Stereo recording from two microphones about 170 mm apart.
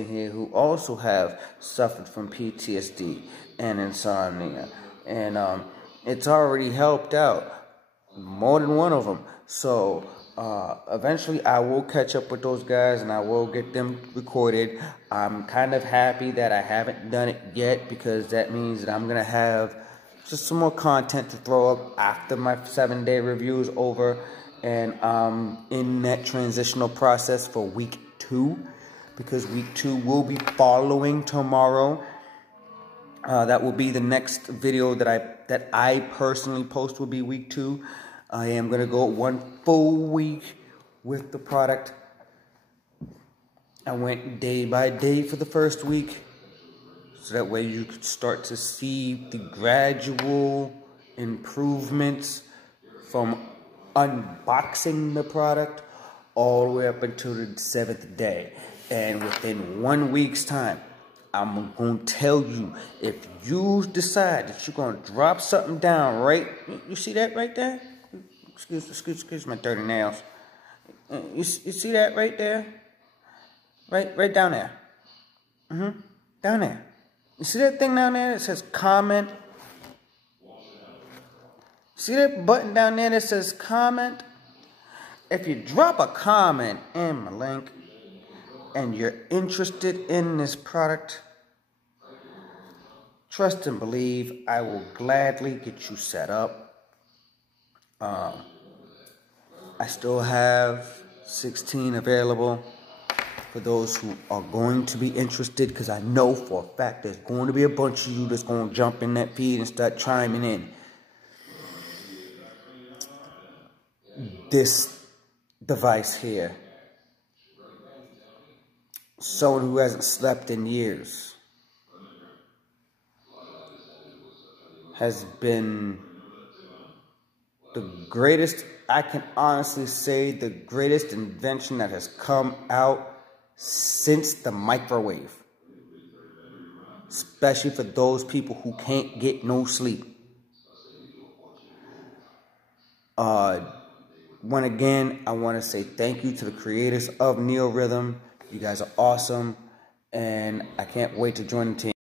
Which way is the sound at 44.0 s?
15° right (ahead or behind).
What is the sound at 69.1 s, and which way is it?
A man's voice, 25° left (ahead or behind).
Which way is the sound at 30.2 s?
25° left (ahead or behind).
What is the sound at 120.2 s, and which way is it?
A man's voice, 20° right (ahead or behind).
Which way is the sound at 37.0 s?
25° left (ahead or behind).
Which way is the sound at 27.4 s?
15° left (ahead or behind).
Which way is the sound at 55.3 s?
35° left (ahead or behind).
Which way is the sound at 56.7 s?
20° right (ahead or behind).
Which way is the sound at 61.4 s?
35° left (ahead or behind).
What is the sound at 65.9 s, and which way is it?
A man's voice, 30° left (ahead or behind).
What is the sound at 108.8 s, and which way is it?
A man's voice, 35° left (ahead or behind).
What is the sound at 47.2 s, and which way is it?
Speech, 30° left (ahead or behind).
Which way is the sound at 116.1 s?
20° right (ahead or behind).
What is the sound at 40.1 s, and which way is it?
Speech, 30° left (ahead or behind).